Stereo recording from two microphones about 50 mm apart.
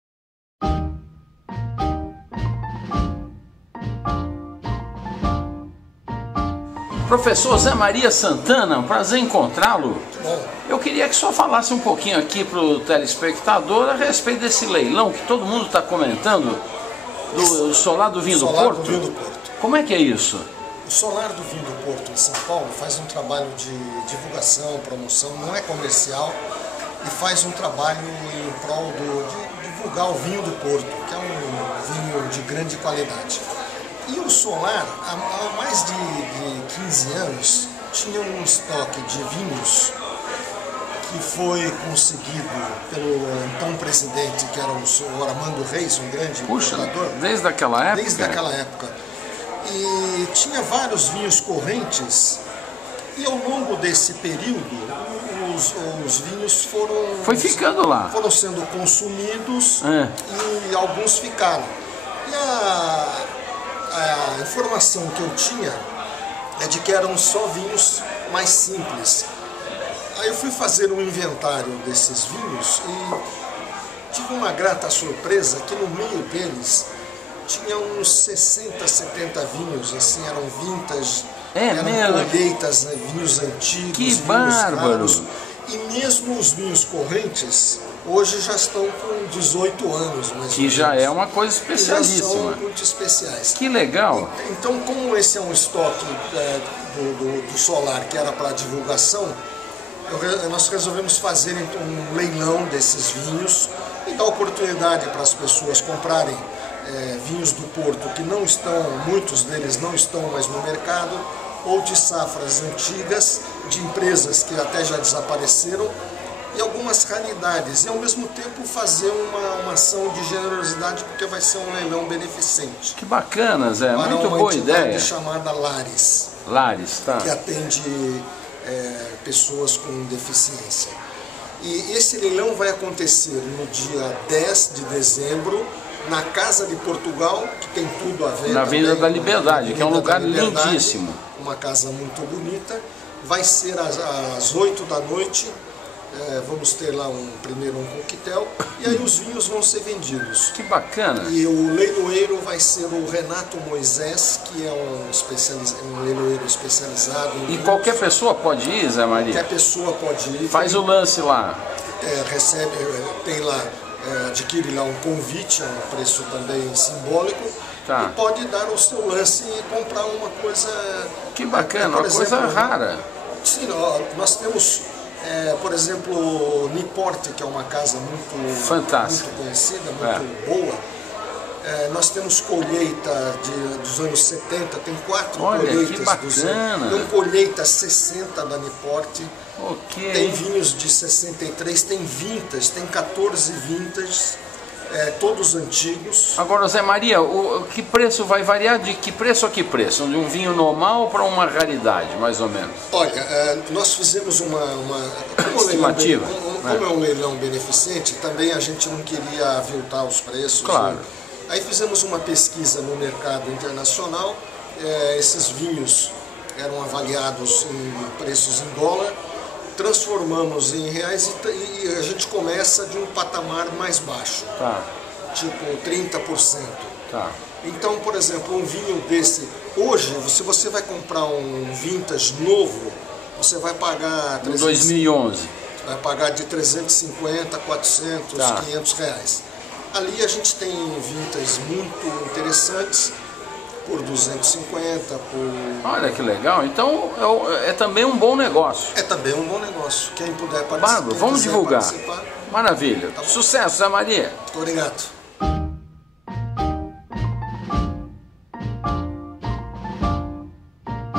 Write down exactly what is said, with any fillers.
Professor Zé Maria Santana, um prazer encontrá-lo. Eu queria que o senhor falasse um pouquinho aqui para o telespectador a respeito desse leilão que todo mundo está comentando, do solar do vinho do Porto. Do vinho do Porto. Como é que é isso? O Solar do Vinho do Porto de São Paulo faz um trabalho de divulgação, promoção, não é comercial, e faz um trabalho em prol do, de divulgar o vinho do Porto, que é um vinho de grande qualidade. E o Solar, há mais de, de quinze anos, tinha um estoque de vinhos que foi conseguido pelo então presidente, que era o senhor Armando Reis, um grande importador. Desde aquela época? Desde aquela época. E tinha vários vinhos correntes, e ao longo desse período, os, os vinhos foram... Foi ficando lá. Foram sendo consumidos, é. E alguns ficaram. E a... A informação que eu tinha é de que eram só vinhos mais simples. Aí eu fui fazer um inventário desses vinhos e tive uma grata surpresa que no meio deles tinha uns sessenta, setenta vinhos, assim, eram vintage, é eram mesmo? colheitas, né, vinhos antigos, que vinhos bárbaro. raros. E mesmo os vinhos correntes hoje já estão com dezoito anos, mais que já é uma coisa especialíssima. Que já são muito especiais. Que legal! E, então, como esse é um estoque é, do, do, do Solar que era para divulgação, eu, nós resolvemos fazer então, um leilão desses vinhos e dar oportunidade para as pessoas comprarem é, vinhos do Porto que não estão, muitos deles não estão mais no mercado, ou de safras antigas, de empresas que até já desapareceram, e algumas raridades, e ao mesmo tempo fazer uma, uma ação de generosidade, porque vai ser um leilão beneficente. Que bacana, Zé, para muito boa ideia. Chamada Lares. Lares, tá. Que atende é, pessoas com deficiência. E esse leilão vai acontecer no dia dez de dezembro, na Casa de Portugal, que tem tudo a ver. Na Avenida da Liberdade, que é um lugar lindíssimo. Uma casa muito bonita. Vai ser às, às oito da noite. É, vamos ter lá um, primeiro um coquetel, e aí os vinhos vão ser vendidos. Que bacana! E o leiloeiro vai ser o Renato Moisés, que é um, especializ... um leiloeiro especializado em E vinhos. Qualquer pessoa pode ir, Zé Maria? Qualquer pessoa pode ir. Faz tem, o lance lá. É, recebe, tem lá, é, adquire lá um convite, a um preço também simbólico. Tá. E pode dar o seu lance e comprar uma coisa... Que bacana, é, uma exemplo, coisa rara. Sim, nós temos... É, por exemplo, Newport, que é uma casa muito, muito conhecida, muito é. boa. É, nós temos colheita de, dos anos setenta, tem quatro Olha, colheitas. Que bacana. Dos, tem colheita sessenta da Newport, okay. Tem vinhos de sessenta e três, tem vintage, tem quatorze vintage, é, todos antigos. Agora, Zé Maria, o que preço vai variar de que preço a que preço? De um vinho normal para uma raridade, mais ou menos? Olha, é, nós fizemos uma, uma como estimativa. Leilão, como, como é. é um leilão beneficente, também a gente não queria aviltar os preços. Claro. Né? Aí fizemos uma pesquisa no mercado internacional, é, esses vinhos eram avaliados em preços em dólar, transformamos em reais e, e a gente começa de um patamar mais baixo, tá. Tipo trinta por cento. Tá. Então, por exemplo, um vinho desse, hoje, se você vai comprar um vintage novo, você vai pagar... trezentos, dois mil e onze. Vai pagar de trezentos e cinquenta, quatrocentos, tá. quinhentos reais. Ali a gente tem vintas muito interessantes, por duzentos e cinquenta, por... Olha que legal, então é, é também um bom negócio. É também um bom negócio, quem puder participar. Bárbaro, vamos divulgar. Maravilha, tá. Sucesso, Zé Maria. Muito obrigado.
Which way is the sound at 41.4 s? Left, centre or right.
Centre.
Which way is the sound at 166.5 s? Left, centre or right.
Centre.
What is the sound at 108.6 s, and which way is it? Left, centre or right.
A man's voice, centre.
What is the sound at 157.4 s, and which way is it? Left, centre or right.
A man's voice, left.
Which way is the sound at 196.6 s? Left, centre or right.
Left.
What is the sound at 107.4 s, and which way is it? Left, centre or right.
A man's voice, centre.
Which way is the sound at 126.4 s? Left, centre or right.
Centre.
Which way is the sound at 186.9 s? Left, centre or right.
Centre.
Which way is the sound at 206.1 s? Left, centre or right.
Centre.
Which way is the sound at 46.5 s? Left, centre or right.
Centre.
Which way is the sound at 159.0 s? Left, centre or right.
Centre.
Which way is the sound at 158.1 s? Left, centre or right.
Left.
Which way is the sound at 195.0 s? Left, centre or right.
Centre.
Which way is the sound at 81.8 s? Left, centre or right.
Left.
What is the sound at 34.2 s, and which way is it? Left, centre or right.
Speech, centre.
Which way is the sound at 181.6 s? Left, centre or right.
Centre.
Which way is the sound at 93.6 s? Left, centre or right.
Centre.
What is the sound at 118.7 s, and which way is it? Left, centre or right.
Speech, centre.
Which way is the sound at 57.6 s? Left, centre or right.
Left.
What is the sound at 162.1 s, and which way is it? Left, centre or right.
A man's voice, centre.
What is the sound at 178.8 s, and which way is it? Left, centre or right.
A woman's voice, left.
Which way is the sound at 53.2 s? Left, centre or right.
Centre.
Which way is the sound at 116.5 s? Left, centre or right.
Centre.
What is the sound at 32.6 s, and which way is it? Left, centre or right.
Speech, centre.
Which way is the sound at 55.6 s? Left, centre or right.
Centre.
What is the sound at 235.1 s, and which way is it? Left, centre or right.
A man's voice, left.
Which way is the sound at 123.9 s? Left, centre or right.
Centre.